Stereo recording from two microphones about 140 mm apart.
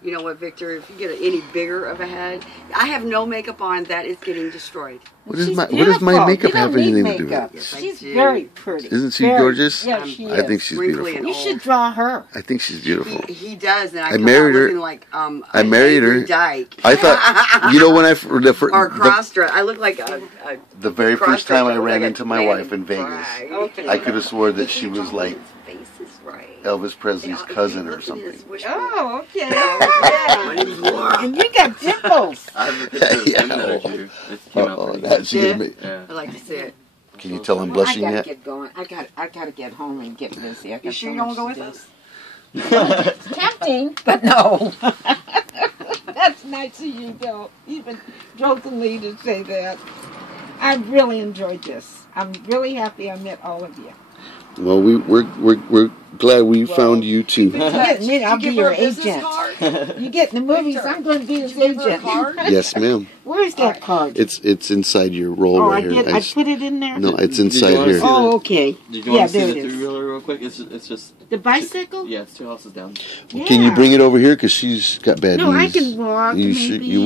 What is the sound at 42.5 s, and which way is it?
Speech, 20° left (ahead or behind).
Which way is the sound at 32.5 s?
35° left (ahead or behind).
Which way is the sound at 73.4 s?
60° left (ahead or behind).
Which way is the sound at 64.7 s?
70° left (ahead or behind).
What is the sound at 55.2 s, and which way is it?
Speech, 60° left (ahead or behind).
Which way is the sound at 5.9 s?
30° left (ahead or behind).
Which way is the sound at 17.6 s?
30° left (ahead or behind).